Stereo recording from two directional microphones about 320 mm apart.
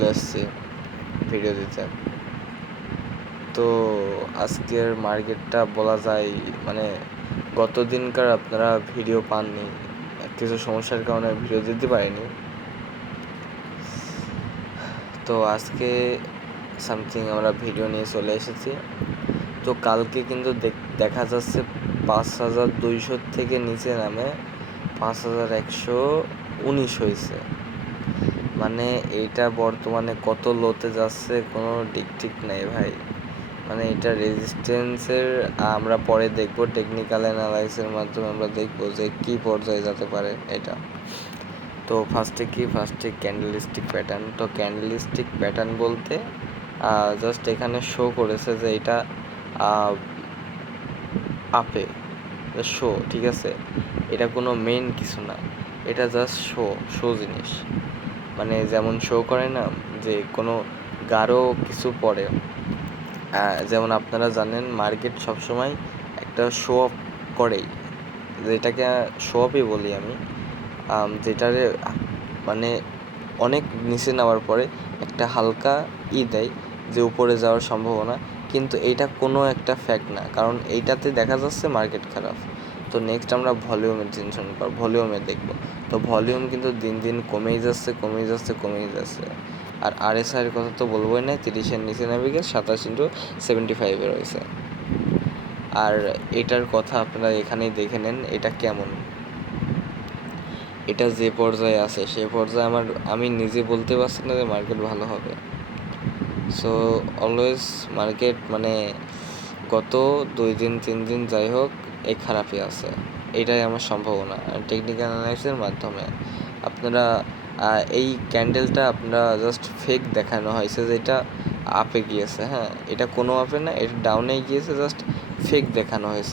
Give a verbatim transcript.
আসছি ভিডিও দিতে। তো আজকের মার্কেটটা বলা যায় মানে গত দিনকার আপনারা ভিডিও পাননি, কিছু সমস্যার কারণে ভিডিও দিতে পারিনি। তো আজকে সামথিং আমরা ভিডিও নিয়ে চলে এসেছি। তো কালকে কিন্তু দেখা যাচ্ছে পাঁচ হাজার দুইশো থেকে নিচে নামে পাঁচ হাজার একশো উনিশ হয়েছে। মানে এইটা বর্তমানে কত লোতে যাচ্ছে কোনো দিক ঠিক নেই ভাই। মানে এটা রেজিস্ট্যান্সের আমরা পরে দেখবো, টেকনিক্যাল অ্যানালাইসিসের মাধ্যমে আমরা দেখবো যে কী পর্যায়ে যেতে পারে এটা। তো ফার্স্টে কি ফার্স্টে ক্যান্ডেলস্টিক প্যাটার্ন। তো ক্যান্ডেলস্টিক প্যাটার্ন বলতে জাস্ট এখানে শো করেছে যে এটা আপে শো, ঠিক আছে, এটা কোনো মেইন কিছু না, এটা জাস্ট শো শো জিনিস। মানে যেমন শো করে না যে কোনো গাঢ় কিছু পড়ে, যেমন আপনারা জানেন মার্কেট সবসময় একটা শো অফ করেই, যেটাকে শো অফই বলি আমি, যেটারে মানে অনেক নিচে নেওয়ার পরে একটা হালকা ই দেয় যে উপরে যাওয়ার সম্ভাবনা, কিন্তু এইটা কোনো একটা ফ্যাক্ট না, কারণ এইটাতে দেখা যাচ্ছে মার্কেট খারাপ। তো নেক্সট আমরা ভলিউমের টেনশন কর ভলিউমে দেখব। তো ভলিউম কিন্তু দিন দিন কমেই যাচ্ছে কমেই যাচ্ছে কমেই যাচ্ছে। আর আরএসআইয়ের কথা তো বলবোই না, তিরিশের নিচে নেমে গিয়ে সাতাশ ইন্টু সেভেন্টি ফাইভে রয়েছে। আর এটার কথা আপনারা এখানেই দেখে নেন এটা কেমন, এটা যে পর্যায়ে আছে সে পর্যায়ে আমার আমি নিজে বলতে পারছি না যে মার্কেট ভালো হবে। সো অলওয়েজ মার্কেট মানে গত দুই দিন তিন দিন যাই হোক এই খারাপই আছে, এটাই আমার সম্ভাবনা টেকনিক্যাল অ্যানালাইসিসের মাধ্যমে। আপনারা এই ক্যান্ডেলটা আপনারা জাস্ট ফেক দেখানো হয়েছে যে এটা আপে গিয়েছে, হ্যাঁ এটা কোনো আপে না, এটা ডাউনে গিয়েছে, জাস্ট ফেক দেখানো হয়েছে।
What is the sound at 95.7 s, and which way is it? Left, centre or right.
Speech, centre.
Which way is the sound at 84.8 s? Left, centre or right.
Centre.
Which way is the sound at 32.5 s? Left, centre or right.
Centre.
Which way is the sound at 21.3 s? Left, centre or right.
Centre.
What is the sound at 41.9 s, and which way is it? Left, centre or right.
Speech, centre.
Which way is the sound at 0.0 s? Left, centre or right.
Centre.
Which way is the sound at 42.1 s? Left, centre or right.
Centre.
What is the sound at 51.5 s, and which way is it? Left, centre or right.
Speech, centre.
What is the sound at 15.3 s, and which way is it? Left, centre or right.
Speech, centre.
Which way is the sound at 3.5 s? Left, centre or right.
Centre.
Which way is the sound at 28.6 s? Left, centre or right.
Centre.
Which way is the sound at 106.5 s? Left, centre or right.
Centre.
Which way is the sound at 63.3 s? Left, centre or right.
Centre.